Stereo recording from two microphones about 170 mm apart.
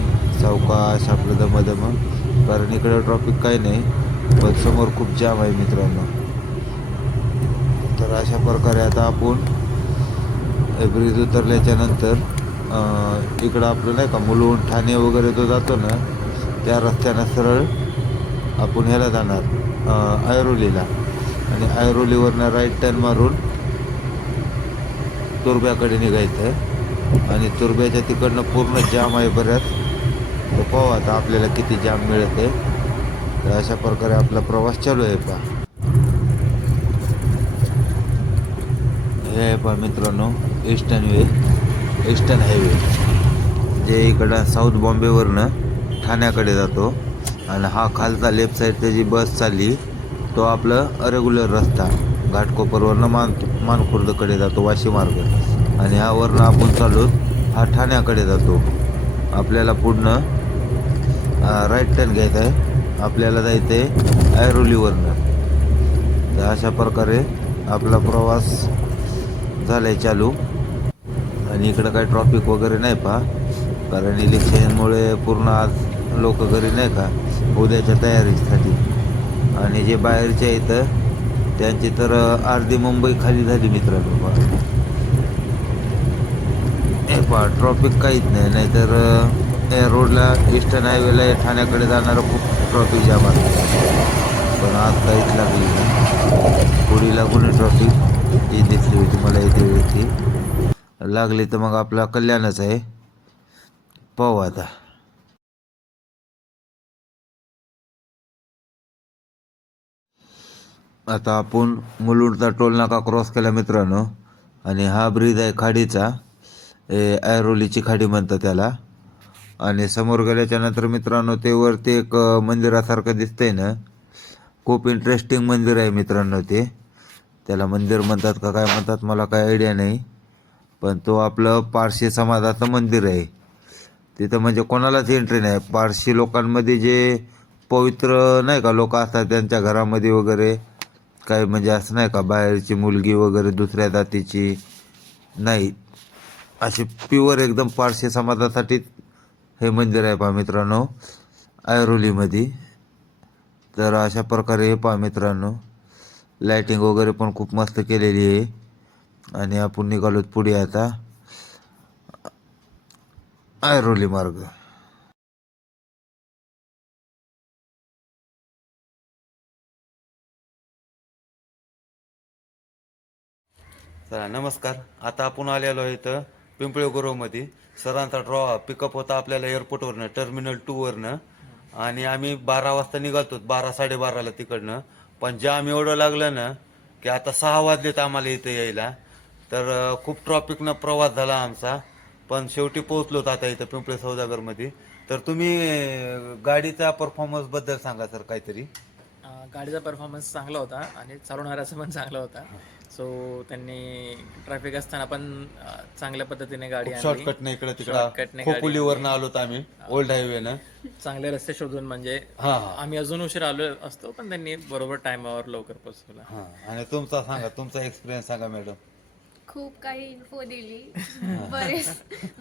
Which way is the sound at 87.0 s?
15° left (ahead or behind).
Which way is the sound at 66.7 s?
20° left (ahead or behind).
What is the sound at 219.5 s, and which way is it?
A woman's voice, 20° right (ahead or behind).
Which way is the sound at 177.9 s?
15° left (ahead or behind).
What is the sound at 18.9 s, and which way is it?
A man's voice, 30° left (ahead or behind).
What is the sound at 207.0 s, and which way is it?
Speech, 25° left (ahead or behind).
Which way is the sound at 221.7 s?
20° right (ahead or behind).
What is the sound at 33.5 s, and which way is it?
Speech, 25° left (ahead or behind).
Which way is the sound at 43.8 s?
20° left (ahead or behind).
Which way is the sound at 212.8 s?
Centre (ahead or behind).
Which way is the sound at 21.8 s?
25° left (ahead or behind).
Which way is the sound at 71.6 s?
20° left (ahead or behind).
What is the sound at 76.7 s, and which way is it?
A man's voice, 20° left (ahead or behind).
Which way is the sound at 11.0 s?
25° left (ahead or behind).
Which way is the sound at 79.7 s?
15° left (ahead or behind).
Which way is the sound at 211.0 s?
Centre (ahead or behind).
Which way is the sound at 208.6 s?
25° left (ahead or behind).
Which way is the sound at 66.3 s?
20° left (ahead or behind).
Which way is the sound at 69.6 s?
20° left (ahead or behind).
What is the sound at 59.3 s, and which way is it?
Speech, 25° left (ahead or behind).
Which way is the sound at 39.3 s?
30° left (ahead or behind).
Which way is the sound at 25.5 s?
25° left (ahead or behind).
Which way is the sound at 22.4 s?
30° left (ahead or behind).